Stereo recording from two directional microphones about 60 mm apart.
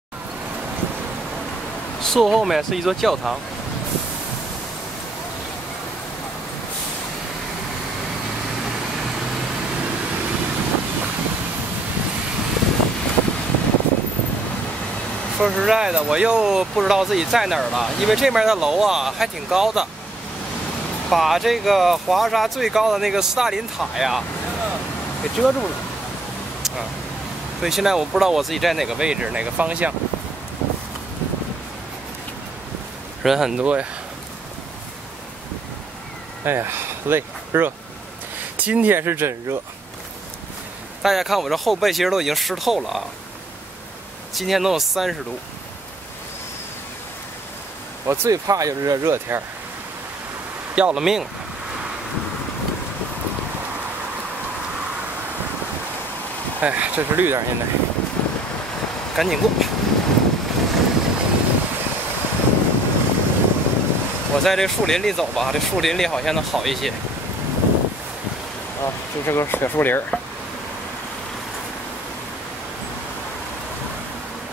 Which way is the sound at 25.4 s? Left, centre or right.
Left.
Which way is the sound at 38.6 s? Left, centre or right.
Right.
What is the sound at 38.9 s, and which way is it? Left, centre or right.
Speech, right.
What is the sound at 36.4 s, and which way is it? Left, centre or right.
Speech, right.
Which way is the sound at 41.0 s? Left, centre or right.
Centre.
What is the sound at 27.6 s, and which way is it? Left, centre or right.
Speech, centre.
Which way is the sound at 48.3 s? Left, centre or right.
Right.